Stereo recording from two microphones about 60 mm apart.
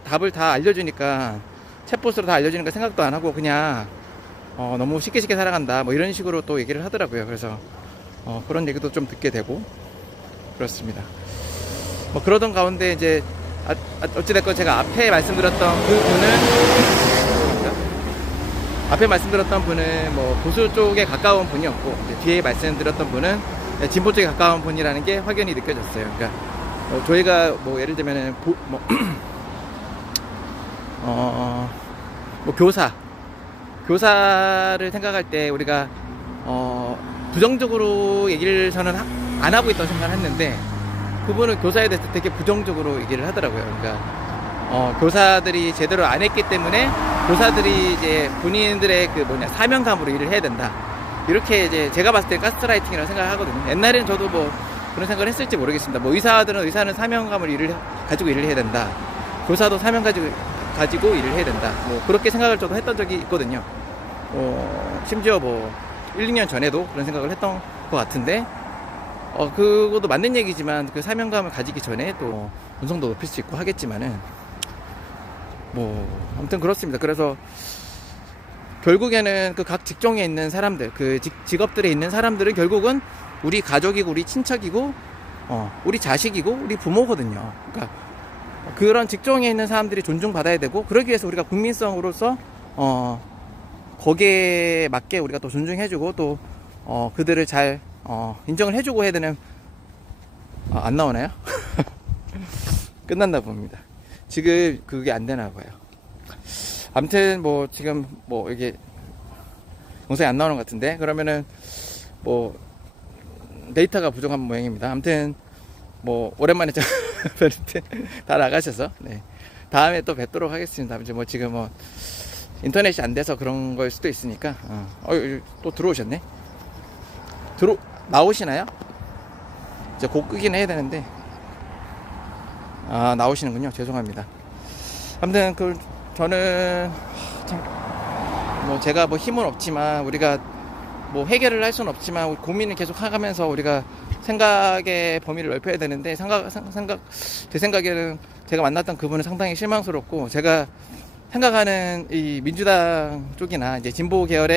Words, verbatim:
답을 다 알려주니까, 챗봇으로 다 알려주니까 생각도 안 하고 그냥 어, 너무 쉽게 쉽게 살아간다 뭐 이런 식으로 또 얘기를 하더라고요. 그래서 어, 그런 얘기도 좀 듣게 되고 그렇습니다. 뭐 그러던 가운데 이제 아, 어찌됐건 제가 앞에 말씀드렸던 그 분은 앞에 말씀드렸던 분은 뭐 보수 쪽에 가까운 분이었고, 이제 뒤에 말씀드렸던 분은 진보 쪽에 가까운 분이라는 게 확연히 느껴졌어요. 그러니까 어, 저희가 뭐 예를 들면은 보, 뭐, 어, 뭐 교사 교사를 생각할 때 우리가 어, 부정적으로 얘기를 저는 안 하고 있다고 생각을 했는데, 그분은 교사에 대해서 되게 부정적으로 얘기를 하더라고요. 그러니까 어, 교사들이 제대로 안 했기 때문에 교사들이 이제 본인들의 그 뭐냐 사명감으로 일을 해야 된다, 이렇게 이제 제가 봤을 때 가스라이팅이라고 생각을 하거든요. 옛날에는 저도 뭐 그런 생각을 했을지 모르겠습니다. 뭐 의사들은 의사는 사명감을 일을 가지고 일을 해야 된다, 교사도 사명 가지고 가지고 일을 해야 된다, 뭐 그렇게 생각을 저도 했던 적이 있거든요. 어, 심지어 뭐 일, 이 년 전에도 그런 생각을 했던 것 같은데, 어, 그것도 맞는 얘기지만 그 사명감을 가지기 전에 또 본성도 높일 수 있고 하겠지만은 뭐 아무튼 그렇습니다. 그래서 결국에는 그 각 직종에 있는 사람들, 그 직, 직업들에 있는 사람들은 결국은 우리 가족이고 우리 친척이고 어, 우리 자식이고 우리 부모거든요. 그러니까 그런 직종에 있는 사람들이 존중받아야 되고, 그러기 위해서 우리가 국민성으로서 어, 거기에 맞게 우리가 또 존중해주고 또 어, 그들을 잘 어, 인정을 해주고 해야 되는. 아, 안 나오나요? 끝났나 봅니다. 지금 그게 안 되나 봐요. 아무튼 뭐 지금 뭐 이게 영상이 안 나오는 것 같은데, 그러면은 뭐 데이터가 부족한 모양입니다. 아무튼 뭐 오랜만에 저 뵈는데 다 나가셔서 네, 다음에 또 뵙도록 하겠습니다. 이제 뭐 지금 뭐 인터넷이 안 돼서 그런 걸 수도 있으니까. 어, 어 또 들어오셨네. 들어 나오시나요? 이제 곧 끄긴 해야 되는데. 아, 나오시는군요. 죄송합니다. 아무튼 그 저는 참 뭐 제가 뭐 힘은 없지만, 우리가 뭐 해결을 할 수는 없지만 고민을 계속 하면서 우리가 생각의 범위를 넓혀야 되는데, 생각 생각 제 생각에는 제가 만났던 그분은 상당히 실망스럽고, 제가 생각하는 이 민주당 쪽이나 이제 진보 계열의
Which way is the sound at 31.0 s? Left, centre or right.
Left.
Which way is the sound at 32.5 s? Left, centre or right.
Left.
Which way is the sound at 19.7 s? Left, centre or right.
Centre.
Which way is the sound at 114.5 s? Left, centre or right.
Centre.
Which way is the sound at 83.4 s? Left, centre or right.
Centre.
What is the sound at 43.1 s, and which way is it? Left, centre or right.
Speech, centre.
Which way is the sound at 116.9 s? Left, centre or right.
Centre.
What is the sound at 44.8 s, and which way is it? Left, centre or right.
Speech, centre.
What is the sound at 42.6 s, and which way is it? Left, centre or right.
Mantra, left.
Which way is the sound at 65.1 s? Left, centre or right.
Left.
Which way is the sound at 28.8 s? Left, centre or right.
Left.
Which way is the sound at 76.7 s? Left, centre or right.
Left.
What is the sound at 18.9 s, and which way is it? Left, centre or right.
Speech, centre.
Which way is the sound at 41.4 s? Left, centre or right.
Left.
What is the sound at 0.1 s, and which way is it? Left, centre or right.
Speech, centre.